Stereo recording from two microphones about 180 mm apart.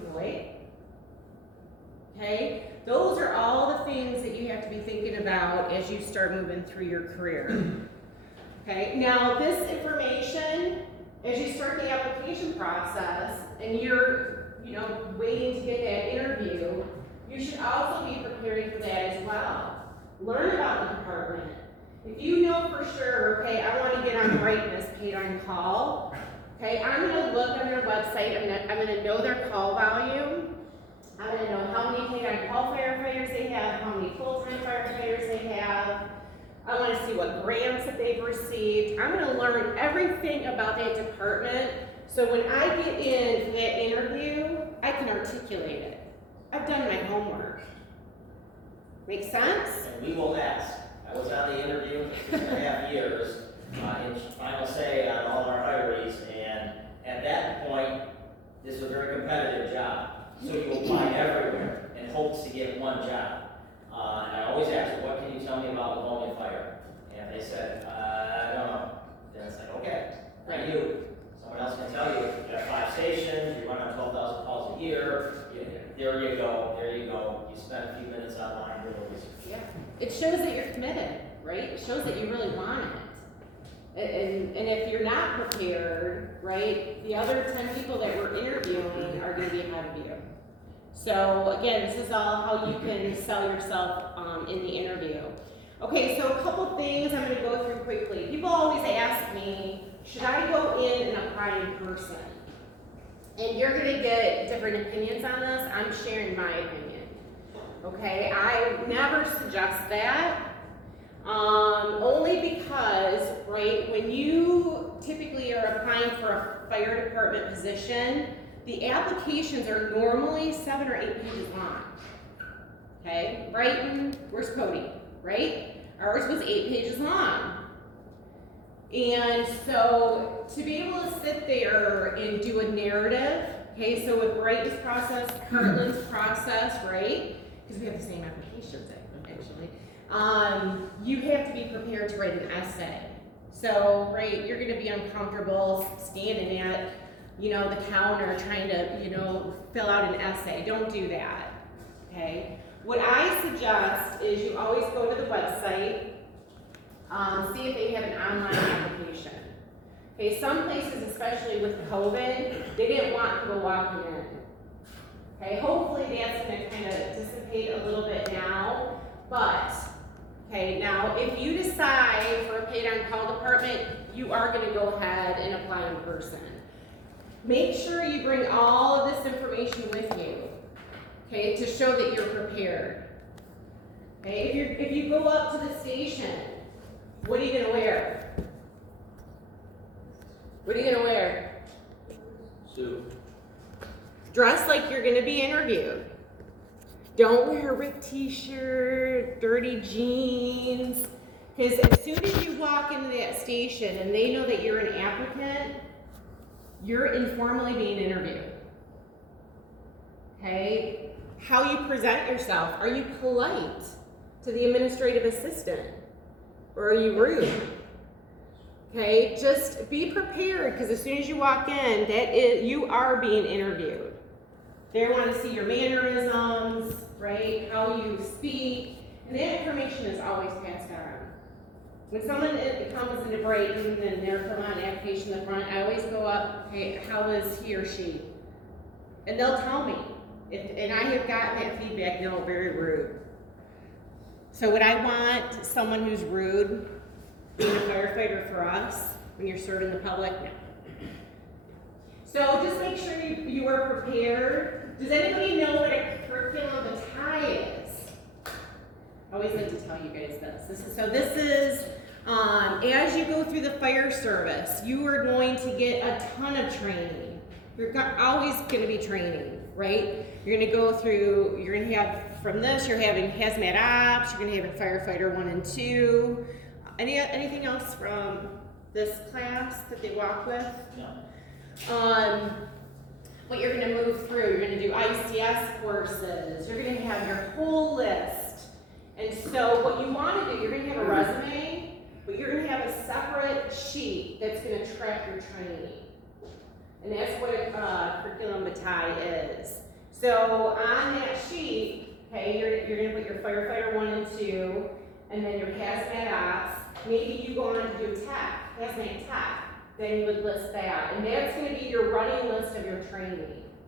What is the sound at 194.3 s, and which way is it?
A woman's voice, 15° left (ahead or behind).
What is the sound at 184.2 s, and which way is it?
A woman's voice, 70° left (ahead or behind).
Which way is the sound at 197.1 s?
5° left (ahead or behind).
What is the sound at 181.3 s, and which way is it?
A woman's voice, 70° left (ahead or behind).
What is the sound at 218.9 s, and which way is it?
A woman's voice, 20° right (ahead or behind).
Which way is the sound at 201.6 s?
35° right (ahead or behind).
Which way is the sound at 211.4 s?
45° right (ahead or behind).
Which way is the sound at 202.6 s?
40° right (ahead or behind).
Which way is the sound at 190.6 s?
20° left (ahead or behind).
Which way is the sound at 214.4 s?
15° right (ahead or behind).